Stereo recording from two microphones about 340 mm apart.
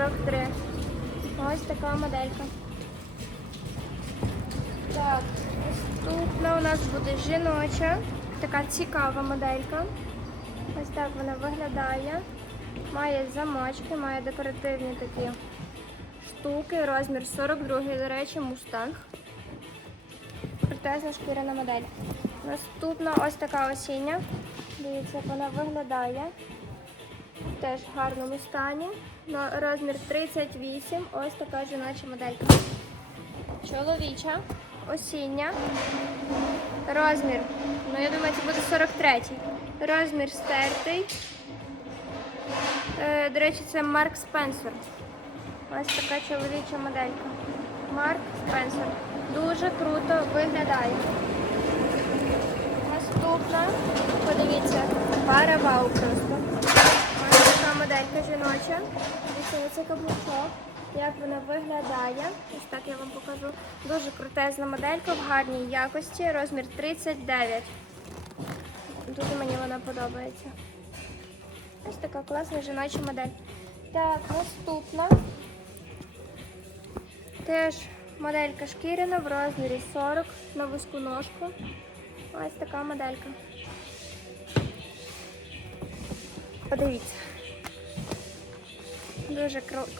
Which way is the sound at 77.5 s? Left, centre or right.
Centre.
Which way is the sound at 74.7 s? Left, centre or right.
Centre.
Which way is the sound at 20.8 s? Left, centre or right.
Centre.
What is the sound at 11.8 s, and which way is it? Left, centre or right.
A woman's voice, centre.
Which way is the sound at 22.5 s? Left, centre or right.
Centre.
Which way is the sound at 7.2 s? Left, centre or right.
Centre.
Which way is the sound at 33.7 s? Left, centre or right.
Centre.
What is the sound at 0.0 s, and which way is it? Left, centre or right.
Vehicle, centre.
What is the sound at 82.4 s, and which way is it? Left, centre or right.
A woman's voice, centre.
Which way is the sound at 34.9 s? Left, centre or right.
Centre.